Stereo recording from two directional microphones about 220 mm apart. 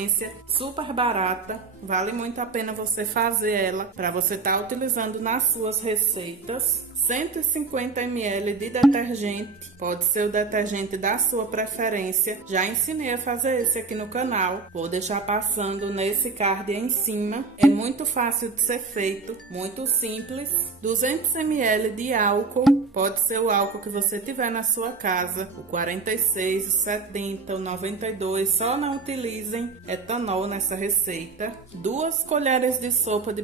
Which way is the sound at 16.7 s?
30° right (ahead or behind).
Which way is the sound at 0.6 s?
25° right (ahead or behind).